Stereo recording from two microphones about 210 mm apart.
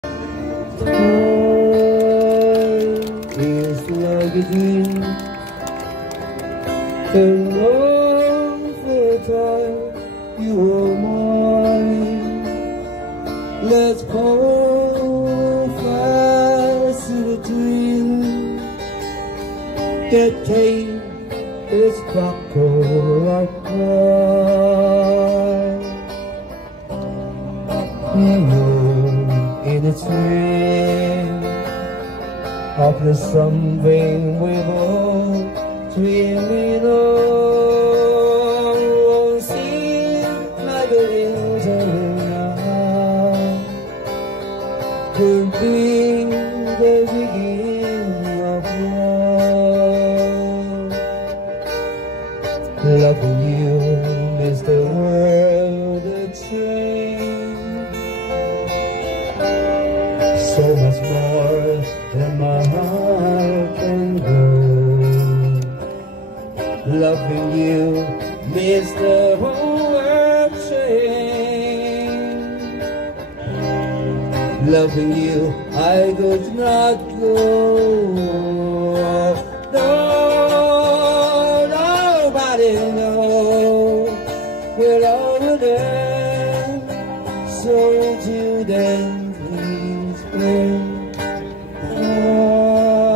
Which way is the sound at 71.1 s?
55° right (ahead or behind).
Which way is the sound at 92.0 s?
60° right (ahead or behind).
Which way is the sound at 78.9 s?
30° right (ahead or behind).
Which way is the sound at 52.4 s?
55° right (ahead or behind).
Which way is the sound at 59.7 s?
40° right (ahead or behind).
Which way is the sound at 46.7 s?
55° right (ahead or behind).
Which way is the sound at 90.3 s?
45° right (ahead or behind).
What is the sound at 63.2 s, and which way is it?
Music, 40° right (ahead or behind).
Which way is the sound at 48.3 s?
55° right (ahead or behind).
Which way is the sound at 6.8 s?
55° right (ahead or behind).